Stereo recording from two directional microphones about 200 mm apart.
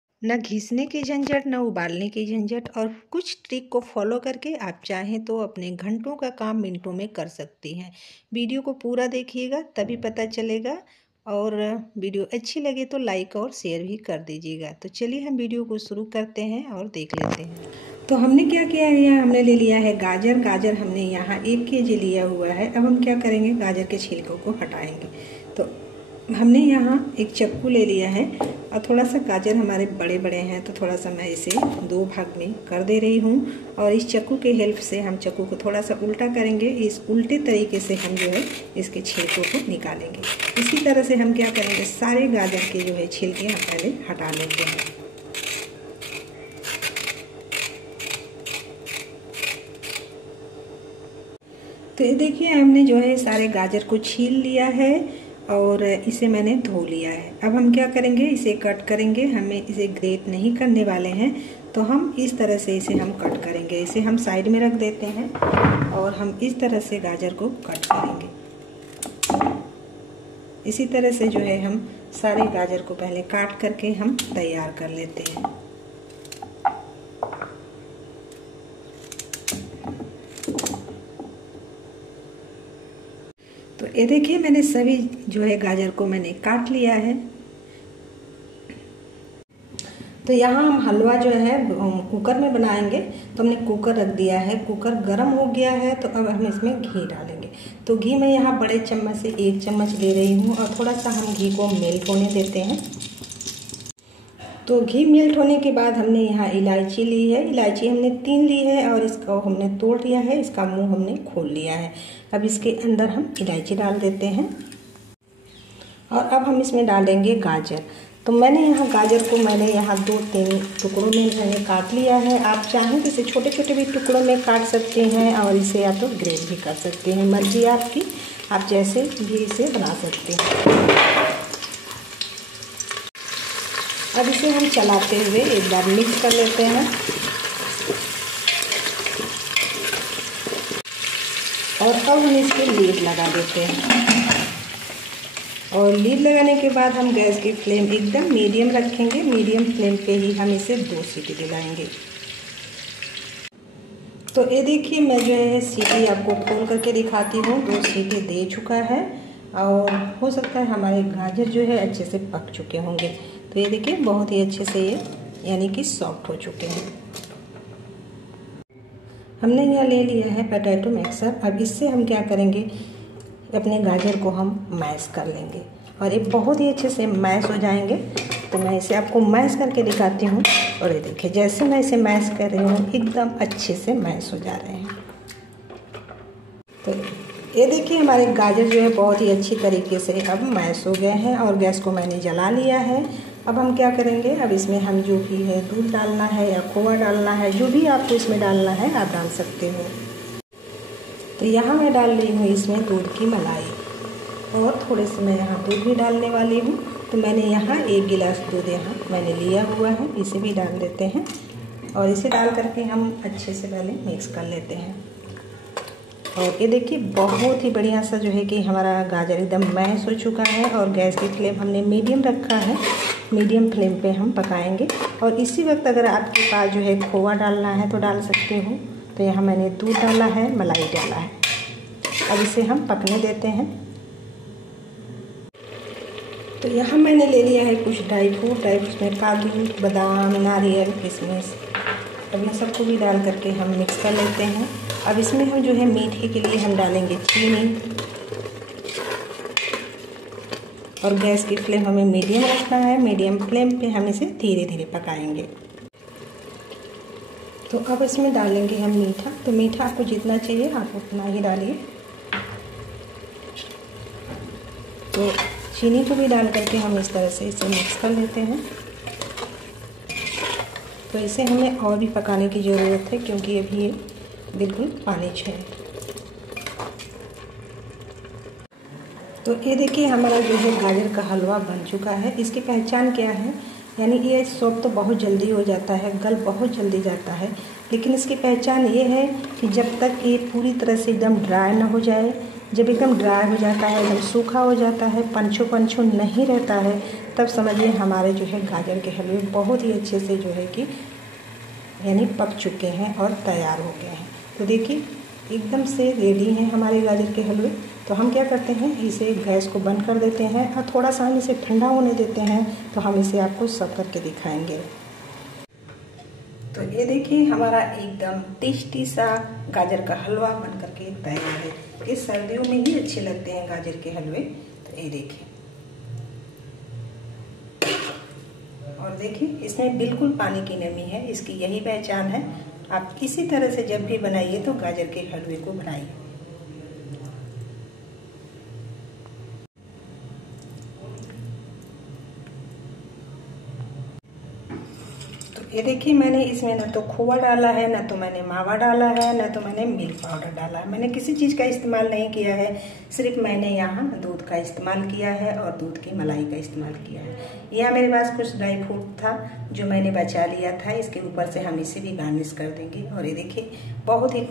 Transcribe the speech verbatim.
न घिसने की झंझट, न उबालने की झंझट, और कुछ ट्रिक को फॉलो करके आप चाहें तो अपने घंटों का काम मिनटों में कर सकती हैं। वीडियो को पूरा देखिएगा तभी पता चलेगा, और वीडियो अच्छी लगे तो लाइक और शेयर भी कर दीजिएगा। तो चलिए हम वीडियो को शुरू करते हैं और देख लेते हैं। तो हमने क्या किया है, यहाँ हमने ले लिया है गाजर। गाजर हमने यहाँ एक के जी लिया हुआ है। अब हम क्या करेंगे, गाजर के छिलकों को हटाएंगे। तो हमने यहाँ एक चाकू ले लिया है, और थोड़ा सा गाजर हमारे बड़े बड़े हैं तो थोड़ा सा मैं इसे दो भाग में कर दे रही हूँ। और इस चाकू के हेल्प से हम चाकू को थोड़ा सा उल्टा करेंगे। इस उल्टे तरीके से हम जो है इसके छिलकों को निकालेंगे। इसी तरह से हम क्या करेंगे, सारे गाजर के जो है छिलके हम पहले हटा लेते हैं। तो ये देखिए हमने जो है सारे गाजर को छील लिया है और इसे मैंने धो लिया है। अब हम क्या करेंगे, इसे कट करेंगे। हमें इसे ग्रेट नहीं करने वाले हैं, तो हम इस तरह से इसे हम कट करेंगे। इसे हम साइड में रख देते हैं और हम इस तरह से गाजर को कट करेंगे। इसी तरह से जो है हम सारे गाजर को पहले काट करके हम तैयार कर लेते हैं। तो ये देखिए मैंने सभी जो है गाजर को मैंने काट लिया है। तो यहाँ हम हलवा जो है कुकर में बनाएंगे। तो हमने कुकर रख दिया है, कुकर गर्म हो गया है। तो अब हम इसमें घी डालेंगे। तो घी मैं यहाँ बड़े चम्मच से एक चम्मच ले रही हूँ, और थोड़ा सा हम घी को मेल्ट होने देते हैं। तो घी मेल्ट होने के बाद हमने यहाँ इलायची ली है। इलायची हमने तीन ली है और इसको हमने तोड़ लिया है, इसका मुंह हमने खोल लिया है। अब इसके अंदर हम इलायची डाल देते हैं, और अब हम इसमें डालेंगे गाजर। तो मैंने यहाँ गाजर को मैंने यहाँ दो तीन टुकड़ों में मैंने काट लिया है। आप चाहें तो इसे छोटे छोटे भी टुकड़ों में काट सकते हैं, और इसे या तो ग्रेट भी कर सकते हैं, मर्जी आपकी, आप जैसे भी इसे बना सकते हैं। अब इसे हम चलाते हुए एक बार मिक्स कर लेते हैं, और अब हम इसके लीड लगा देते हैं। और लीड लगाने के बाद हम गैस की फ्लेम एकदम मीडियम रखेंगे। मीडियम फ्लेम पे ही हम इसे दो सीटी दिलाएंगे। तो ये देखिए मैं जो है सीटी आपको खोल करके दिखाती हूँ। दो सीटी दे चुका है, और हो सकता है हमारे गाजर जो है अच्छे से पक चुके होंगे। तो ये देखिए बहुत ही अच्छे से ये यानी कि सॉफ्ट हो चुके हैं। हमने यहाँ ले लिया है पोटैटो मिक्सर। अब इससे हम क्या करेंगे, अपने गाजर को हम मैश कर लेंगे, और ये बहुत ही अच्छे से मैश हो जाएंगे। तो मैं इसे आपको मैश करके दिखाती हूँ, और ये देखिए जैसे मैं इसे मैश कर रही हूँ एकदम अच्छे से मैश हो जा रहे हैं। तो ये देखिए हमारे गाजर जो है बहुत ही अच्छी तरीके से अब मैश हो गए हैं और गैस को मैंने जला लिया है। अब हम क्या करेंगे, अब इसमें हम जो भी है दूध डालना है या खोआ डालना है, जो भी आपको इसमें डालना है आप डाल सकते हो। तो यहाँ मैं डाल रही हूँ इसमें दूध की मलाई और थोड़े से मैं यहाँ दूध भी डालने वाली हूँ। तो मैंने यहाँ एक गिलास दूध यहाँ मैंने लिया हुआ है, इसे भी डाल देते हैं और इसे डाल करके हम अच्छे से पहले मिक्स कर लेते हैं। और ये देखिए बहुत ही बढ़िया सा जो है कि हमारा गाजर एकदम मैश हो चुका है और गैस की फ्लेम हमने मीडियम रखा है। मीडियम फ्लेम पे हम पकाएंगे और इसी वक्त अगर आपके पास जो है खोआ डालना है तो डाल सकते हो। तो यहाँ मैंने दूध डाला है, मलाई डाला है। अब इसे हम पकने देते हैं। तो यहाँ मैंने ले लिया है कुछ ड्राई फ्रूट, ड्राई फ्रूट में काजू, बादाम, नारियल, किशमिश। अब इन सबको भी डाल करके हम मिक्स कर लेते हैं। अब इसमें हम जो है मीठे के लिए हम डालेंगे चीनी और गैस की फ्लेम हमें मीडियम रखना है। मीडियम फ्लेम पे हम इसे धीरे धीरे पकाएंगे। तो अब इसमें डालेंगे हम मीठा। तो मीठा आपको जितना चाहिए आप उतना ही डालिए। तो चीनी को भी डाल करके हम इस तरह से इसे मिक्स कर लेते हैं। तो इसे हमें और भी पकाने की ज़रूरत है क्योंकि अभी ये बिल्कुल पानीच है। तो ये देखिए हमारा जो है गाजर का हलवा बन चुका है। इसकी पहचान क्या है, यानी ये सॉफ्ट तो बहुत जल्दी हो जाता है, गल बहुत जल्दी जाता है, लेकिन इसकी पहचान ये है कि जब तक ये पूरी तरह से एकदम ड्राई ना हो जाए। जब एकदम ड्राई हो जाता है, एकदम सूखा हो जाता है, पंचो पंचो नहीं रहता है, तब समझिए हमारे जो है गाजर के हलवे बहुत ही अच्छे से जो है कि यानी पक चुके हैं और तैयार हो गए हैं। तो देखिए एकदम से रेडी हैं हमारे गाजर के हलवे। तो हम क्या करते हैं, इसे गैस को बंद कर देते हैं और थोड़ा सा हम इसे ठंडा होने देते हैं। तो हम इसे आपको सर्व करके दिखाएंगे। तो ये देखिए हमारा एकदम टेस्टी सा गाजर का हलवा बन करके तैयार है। ये सर्दियों में ही अच्छे लगते हैं गाजर के हलवे। तो ये देखिए, और देखिए इसमें बिल्कुल पानी की नमी है, इसकी यही पहचान है। आप इसी तरह से जब भी बनाइए तो गाजर के हलवे को बनाइए। तो ये देखिए मैंने इसमें ना तो खोआ डाला है, ना तो मैंने मावा डाला है, ना तो मैंने मिल्क पाउडर डाला है। मैंने किसी चीज़ का इस्तेमाल नहीं किया है, सिर्फ मैंने यहाँ दूध का इस्तेमाल किया है और दूध की मलाई का इस्तेमाल किया है। यहाँ मेरे पास कुछ ड्राई फ्रूट था जो मैंने बचा लिया था, इसके ऊपर से हम इसे भी गार्निश कर देंगे। और ये देखिए बहुत ही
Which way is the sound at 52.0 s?
50° right (ahead or behind).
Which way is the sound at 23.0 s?
40° right (ahead or behind).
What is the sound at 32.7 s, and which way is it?
A woman's voice, 40° right (ahead or behind).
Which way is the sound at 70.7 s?
35° right (ahead or behind).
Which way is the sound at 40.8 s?
45° right (ahead or behind).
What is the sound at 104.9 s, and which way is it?
A woman's voice, 35° right (ahead or behind).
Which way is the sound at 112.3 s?
30° right (ahead or behind).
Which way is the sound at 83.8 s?
45° right (ahead or behind).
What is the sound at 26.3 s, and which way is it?
A woman's voice, 40° right (ahead or behind).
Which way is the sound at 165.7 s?
30° right (ahead or behind).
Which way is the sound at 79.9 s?
5° left (ahead or behind).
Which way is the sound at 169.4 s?
30° right (ahead or behind).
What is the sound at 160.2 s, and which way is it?
A woman's voice, 30° right (ahead or behind).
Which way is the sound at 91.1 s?
35° right (ahead or behind).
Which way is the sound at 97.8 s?
40° right (ahead or behind).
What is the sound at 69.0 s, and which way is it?
Mechanisms, centre (ahead or behind).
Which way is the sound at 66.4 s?
35° right (ahead or behind).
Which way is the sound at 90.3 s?
35° right (ahead or behind).